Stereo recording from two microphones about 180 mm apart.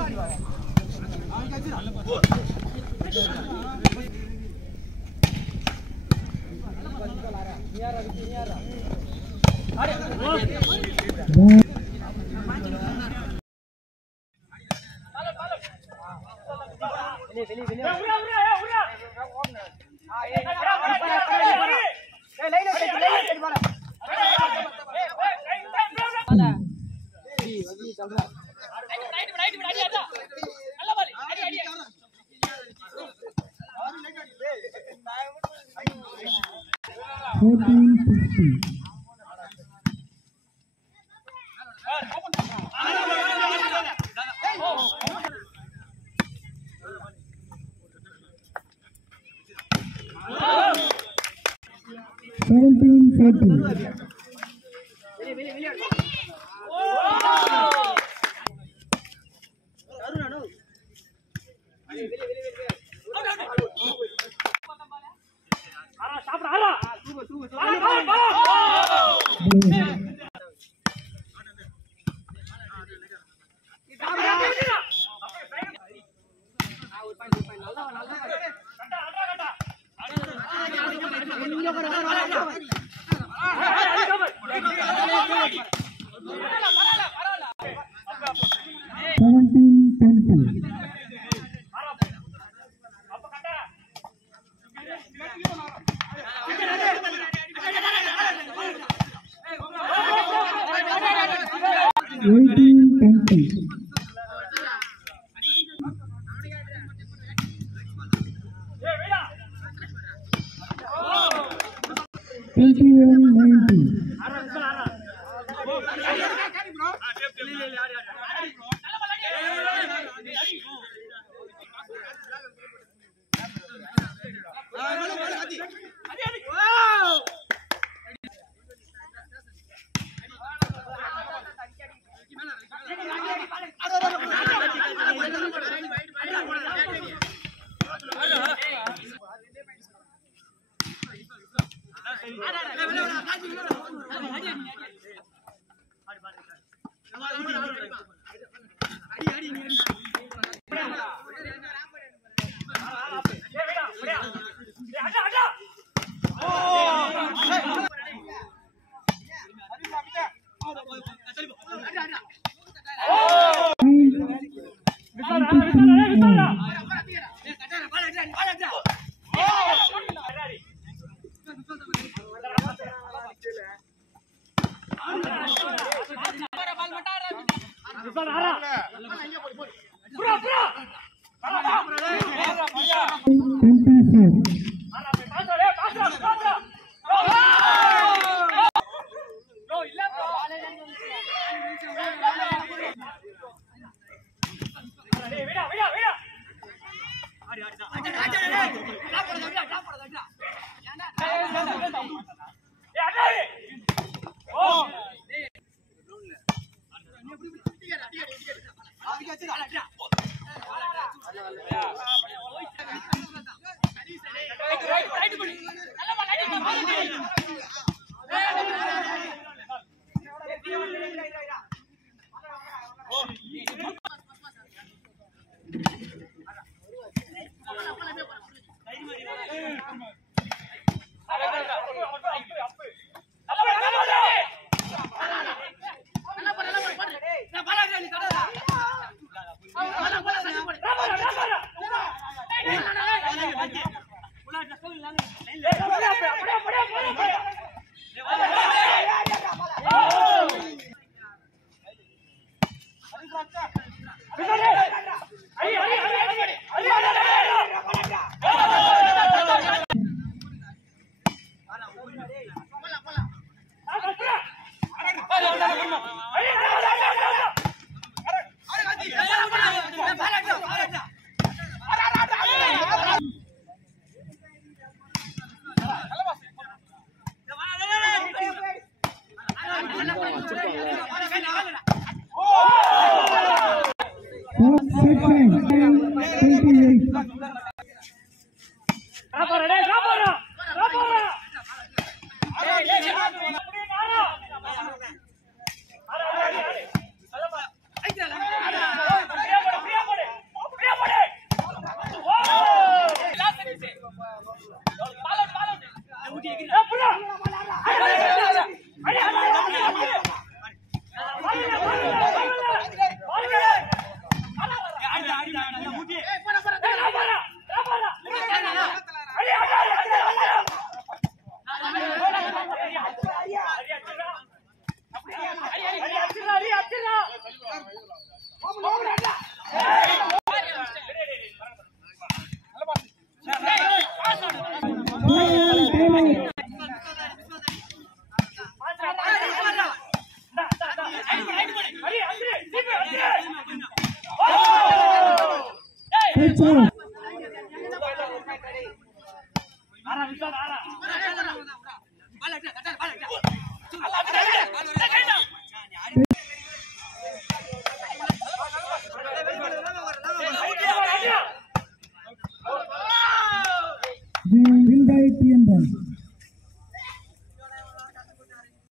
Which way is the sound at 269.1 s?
10° left (ahead or behind).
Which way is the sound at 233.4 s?
10° left (ahead or behind).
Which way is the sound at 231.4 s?
5° right (ahead or behind).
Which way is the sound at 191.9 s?
5° left (ahead or behind).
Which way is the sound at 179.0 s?
10° left (ahead or behind).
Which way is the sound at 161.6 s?
10° left (ahead or behind).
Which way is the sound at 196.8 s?
30° right (ahead or behind).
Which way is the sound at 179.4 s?
15° right (ahead or behind).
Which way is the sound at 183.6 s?
40° right (ahead or behind).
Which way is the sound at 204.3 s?
10° right (ahead or behind).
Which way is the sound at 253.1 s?
10° left (ahead or behind).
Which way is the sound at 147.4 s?
10° right (ahead or behind).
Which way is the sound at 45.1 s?
10° left (ahead or behind).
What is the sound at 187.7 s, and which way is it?
Crowd, 5° right (ahead or behind).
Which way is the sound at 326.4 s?
Centre (ahead or behind).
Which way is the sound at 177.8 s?
5° left (ahead or behind).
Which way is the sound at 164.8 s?
10° right (ahead or behind).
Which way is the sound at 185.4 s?
25° right (ahead or behind).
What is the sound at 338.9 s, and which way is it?
Chatter, 10° right (ahead or behind).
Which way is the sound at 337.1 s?
15° right (ahead or behind).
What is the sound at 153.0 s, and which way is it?
Chop, 5° right (ahead or behind).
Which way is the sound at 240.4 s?
10° right (ahead or behind).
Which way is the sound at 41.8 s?
5° left (ahead or behind).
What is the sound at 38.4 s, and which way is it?
Chop, 25° right (ahead or behind).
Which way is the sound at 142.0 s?
Centre (ahead or behind).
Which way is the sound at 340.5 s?
Centre (ahead or behind).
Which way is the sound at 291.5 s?
5° right (ahead or behind).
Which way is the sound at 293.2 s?
15° left (ahead or behind).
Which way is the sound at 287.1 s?
5° right (ahead or behind).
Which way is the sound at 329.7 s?
10° right (ahead or behind).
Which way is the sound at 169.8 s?
25° left (ahead or behind).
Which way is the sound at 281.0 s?
Centre (ahead or behind).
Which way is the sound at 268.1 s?
15° left (ahead or behind).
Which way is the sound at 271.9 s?
15° left (ahead or behind).